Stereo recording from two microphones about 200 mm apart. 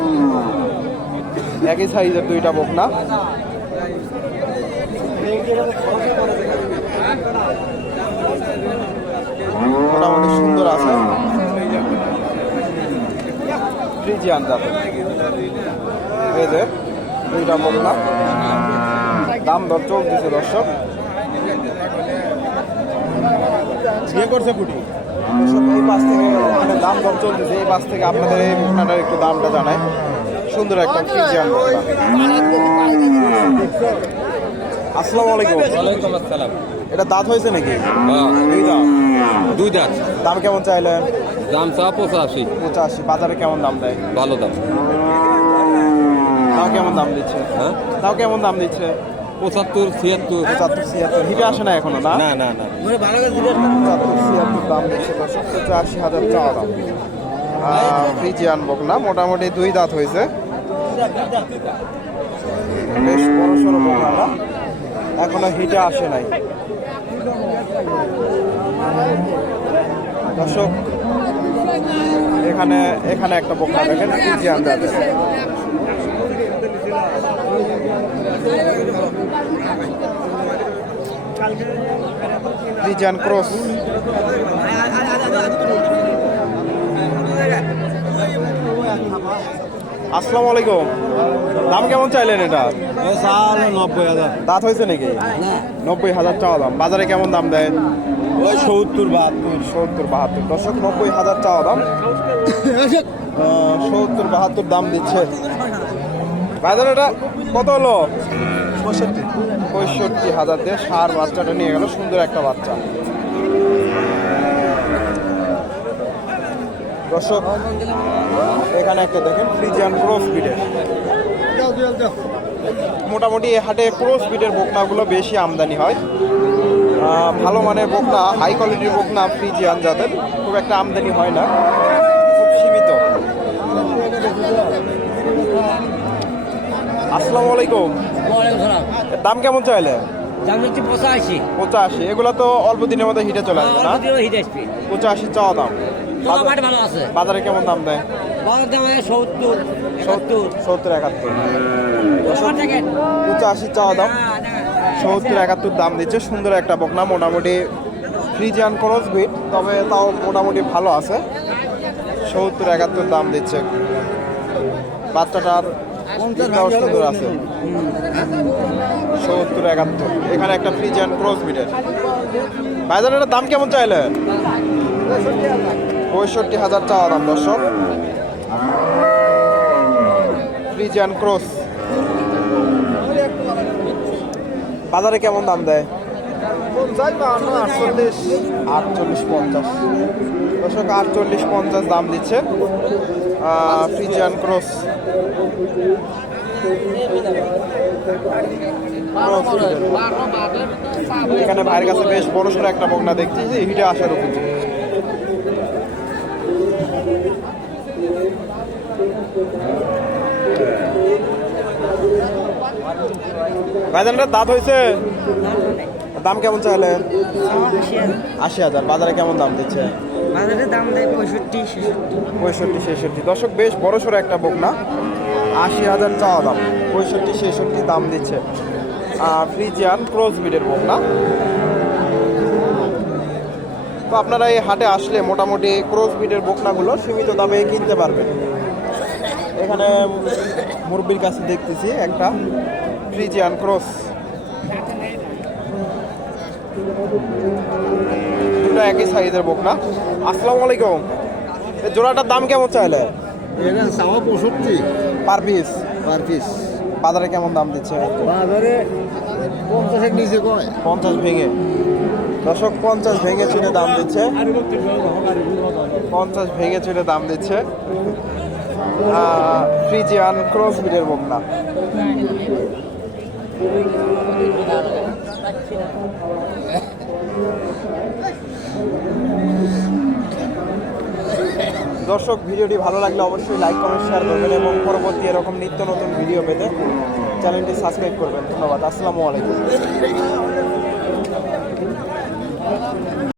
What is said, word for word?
একই সাইজের দুইটা বকনা। মোটামুটি সুন্দর আছে, ফ্রিজিয়ান জাতের এদের দুইটা বকনা। দাম দর চলতেছে দর্শক। বিয়ে করছে কুটি এই পাশ থেকে মানে দাম দর চলতেছে। এই পাশ থেকে আপনাদের এই বকনাটার একটু দামটা জানায়। সুন্দর একটা ফ্রিজিয়ান বকনা। আসসালামু আলাইকুম। ওয়ালাইকুম আসসালাম। এটা দাঁত হয়েছে নাকি? দুই দাঁত। দুই দাঁত। দাম কেমন চাইলেন? দাম চা পঁচাশি। পঁচাশি। বাজারে কেমন দাম দেয়? ভালো দাম। তাও কেমন দাম দিচ্ছে? হ্যাঁ তাও কেমন দাম দিচ্ছে? পঁচাত্তর ছিয়াত্তর। পঁচাত্তর ছিয়াত্তর। হিটে আসে না এখনো? না না না না পঁচাত্তর ছিয়াত্তর দাম দিচ্ছে দর্শক। পঁচাশি হাজার চাওয়া দাম। ফ্রিজিয়ান বকনা, মোটামুটি দুই দাঁত হয়েছে। বেশ বড় সড়ো বকনাটা, এখনো হিটে আসে নাই দর্শক। এখানে এখানে একটা বকনা দেখেন ফ্রিজিয়ান জাতের। Friesian cross. আসসালামু আলাইকুম। দাম কেমন চাইলেন এটা? নব্বই হাজার। দাঁত হয়েছে নাকি? নব্বই হাজার চাওয়া দাম। বাজারে কেমন দাম দেয়? ওই সত্তর বাহাত্তর। সত্তর বাহাত্তর দর্শক। নব্বই হাজার চাওয়া দাম, সত্তর বাহাত্তর দাম দিচ্ছে। বাজারে এটা কত হলো? পঁয়ষট্টি। পঁয়ষট্টি হাজার দিয়ে সার বাচ্চাটা নিয়ে গেল। সুন্দর একটা বাচ্চা দর্শক। এখানে একটা দেখেন ফ্রিজিয়ান ক্রস ব্রিডের। মোটামুটি এই হাটে ক্রস ব্রিডের বকনাগুলো বেশি আমদানি হয়। ভালো মানের বকনা, হাই কোয়ালিটির বকনা ফ্রিজিয়ান জাতের খুব একটা আমদানি হয় না, খুব সীমিত। আসসালামু আলাইকুম। দাম কেমন চাইলে? পঁচাশি। পঁচাশি। এগুলো তো অল্প দিনের মধ্যে হিটে চলে আসবে না? পঁচাশি চাওয়া দাম। বাজারে কেমন দাম দেয়? সত্তর সত্তর সত্তর একাত্তর। পঁচাশি চাওয়া দাম, সত্তর একাত্তর দাম দিচ্ছে। সুন্দর একটা বকনা, মোটামুটি ফ্রিজিয়ান ক্রস ব্রিড, তবে তাও মোটামুটি ভালো আছে। সত্তর একাত্তর দাম দিচ্ছে। বাচ্চাটার সুন্দর আছে। সত্তর একাত্তর। এখানে একটা ফ্রিজিয়ান ক্রস ব্রিডের। বাজারের দাম কেমন চাইলেন? পঁয়ষট্টি হাজার চাওয়া দাম দর্শক। Friesian cross. বাজারে কেমন দাম দেয়? আটচল্লিশ আটচল্লিশ পঞ্চাশ দর্শক। আটচল্লিশ পঞ্চাশ দাম দিচ্ছে ফ্রিজিয়ান ক্রস। এখানে ভাইয়ের কাছে বেশ বড় সড়ো একটা বকনা দেখছি যে হিটে আসার উপর। ভাইজানটার দাঁত হয়েছে? দাম কেমন চাইলে? আশি হাজার। বাজারে কেমন দাম দিচ্ছে? পঁয়ষট্টি ছেষট্টি দর্শক। বেশ বড় সড়ো একটা বকনা, আশি হাজার চাওয়া দাম, পঁয়ষট্টি ছেষট্টি দাম দিচ্ছে। ফ্রিজিয়ান ক্রস ব্রিডের বকনা। তো আপনারা এই হাটে আসলে মোটামুটি ক্রস ব্রিডের বকনাগুলো সীমিত দামে কিনতে পারবেন। এখানে মুরব্বির কাছে দেখতেছি একটা ফ্রিজিয়ান ক্রস। দুটো একই সাইজের বকনা। আসসালামু আলাইকুম। এই জোড়াটার দাম কেমন চাইলে? পঁয়ষট্টি পার পিস। Per piece. বাজারে কেমন দাম দিচ্ছে? বাজারে পঞ্চাশের নিচে কয়। পঞ্চাশ ভেঙে দর্শক। পঞ্চাশ ভেঙে চুনে দাম দিচ্ছে। পঞ্চাশ ভেঙে চুনে দাম দিচ্ছে ফ্রিজিয়ান ক্রস ব্রিডের বকনা। দর্শক ভিডিওটি ভালো লাগলে অবশ্যই লাইক কমেন্ট শেয়ার করবেন এবং পরবর্তী এরকম নিত্য নতুন ভিডিও পেতে চ্যানেলটি সাবস্ক্রাইব করবেন। ধন্যবাদ। আসসালামু আলাইকুম।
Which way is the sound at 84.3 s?
60° right (ahead or behind).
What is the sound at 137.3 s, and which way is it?
A man's voice, 10° left (ahead or behind).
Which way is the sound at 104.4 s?
20° left (ahead or behind).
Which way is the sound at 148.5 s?
45° left (ahead or behind).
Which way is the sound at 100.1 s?
10° left (ahead or behind).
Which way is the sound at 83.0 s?
Centre (ahead or behind).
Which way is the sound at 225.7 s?
10° left (ahead or behind).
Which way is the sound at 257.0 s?
15° left (ahead or behind).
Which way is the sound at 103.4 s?
40° left (ahead or behind).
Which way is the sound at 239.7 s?
25° left (ahead or behind).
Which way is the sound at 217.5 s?
40° left (ahead or behind).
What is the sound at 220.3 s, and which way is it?
Speech, 60° left (ahead or behind).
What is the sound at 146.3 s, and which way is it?
A man's voice, 55° left (ahead or behind).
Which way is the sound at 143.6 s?
50° left (ahead or behind).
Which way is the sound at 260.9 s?
25° left (ahead or behind).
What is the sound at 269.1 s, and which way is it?
Speech, 5° left (ahead or behind).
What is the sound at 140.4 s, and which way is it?
Speech, 50° left (ahead or behind).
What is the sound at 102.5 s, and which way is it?
Speech, 60° left (ahead or behind).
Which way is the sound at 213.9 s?
5° left (ahead or behind).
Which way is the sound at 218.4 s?
20° left (ahead or behind).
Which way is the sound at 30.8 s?
20° right (ahead or behind).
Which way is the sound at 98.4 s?
40° right (ahead or behind).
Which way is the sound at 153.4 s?
15° left (ahead or behind).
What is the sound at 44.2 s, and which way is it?
Speech, 30° right (ahead or behind).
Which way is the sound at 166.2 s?
55° left (ahead or behind).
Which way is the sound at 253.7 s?
55° left (ahead or behind).